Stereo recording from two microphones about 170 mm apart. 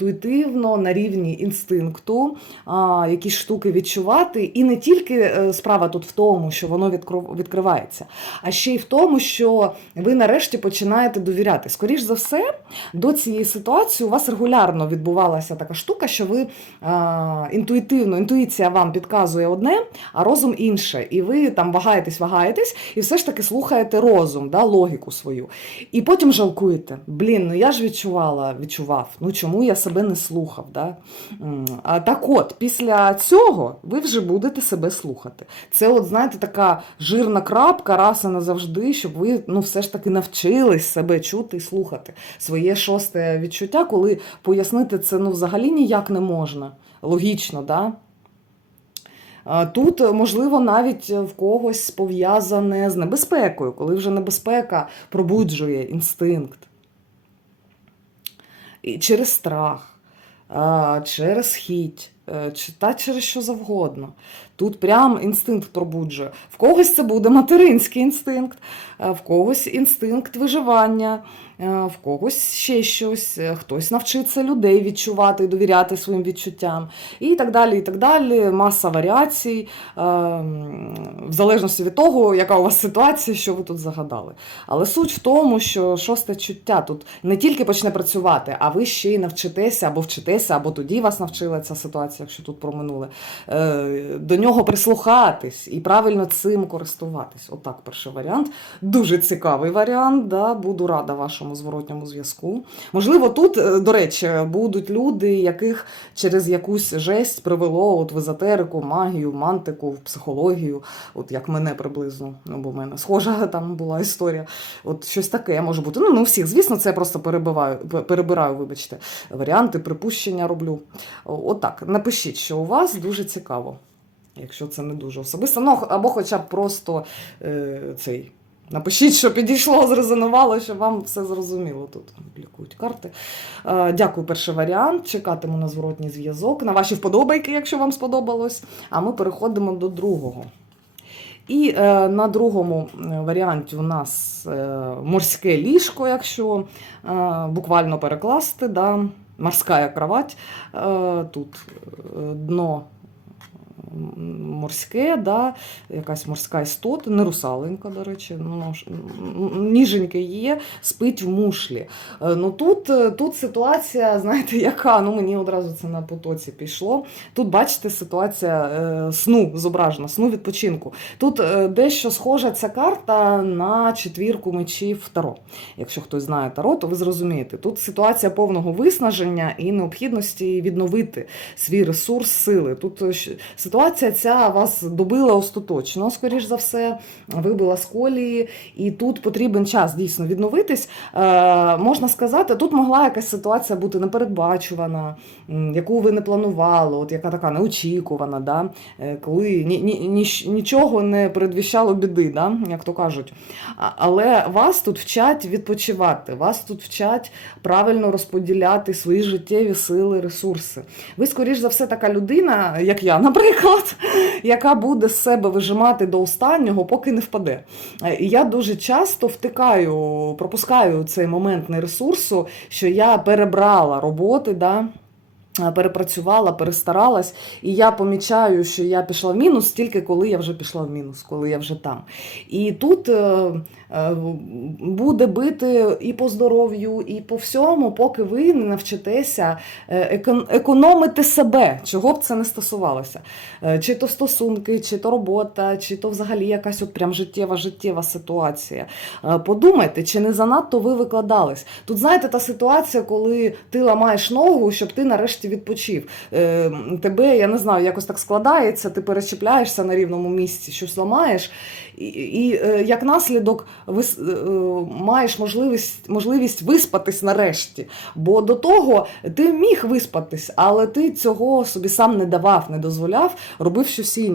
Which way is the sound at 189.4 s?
30° right (ahead or behind).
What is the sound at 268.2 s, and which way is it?
Speech, 45° right (ahead or behind).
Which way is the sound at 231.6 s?
40° right (ahead or behind).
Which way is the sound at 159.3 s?
40° right (ahead or behind).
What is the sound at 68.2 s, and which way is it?
Speech, 25° right (ahead or behind).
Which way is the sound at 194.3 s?
45° right (ahead or behind).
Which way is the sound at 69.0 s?
50° right (ahead or behind).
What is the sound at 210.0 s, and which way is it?
Speech, 50° right (ahead or behind).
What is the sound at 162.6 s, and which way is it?
Speech, 45° right (ahead or behind).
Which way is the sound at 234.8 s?
35° right (ahead or behind).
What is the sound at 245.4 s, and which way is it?
Speech, 45° right (ahead or behind).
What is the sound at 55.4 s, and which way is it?
Speech, 30° right (ahead or behind).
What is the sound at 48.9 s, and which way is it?
Speech, 40° right (ahead or behind).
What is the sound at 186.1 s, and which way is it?
Speech, 45° right (ahead or behind).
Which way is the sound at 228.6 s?
25° right (ahead or behind).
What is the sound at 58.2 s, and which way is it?
Speech, 45° right (ahead or behind).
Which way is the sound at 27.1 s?
40° right (ahead or behind).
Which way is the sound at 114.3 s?
25° right (ahead or behind).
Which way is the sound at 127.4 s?
45° right (ahead or behind).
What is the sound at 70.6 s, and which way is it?
Speech, 30° right (ahead or behind).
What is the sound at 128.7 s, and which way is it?
Speech, 25° right (ahead or behind).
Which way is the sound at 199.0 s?
40° right (ahead or behind).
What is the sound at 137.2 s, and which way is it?
Speech, 40° right (ahead or behind).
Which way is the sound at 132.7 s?
35° right (ahead or behind).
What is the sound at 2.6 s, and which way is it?
Speech, 30° right (ahead or behind).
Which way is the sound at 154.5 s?
40° right (ahead or behind).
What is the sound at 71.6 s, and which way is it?
Speech, 50° right (ahead or behind).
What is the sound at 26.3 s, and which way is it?
Speech, 25° right (ahead or behind).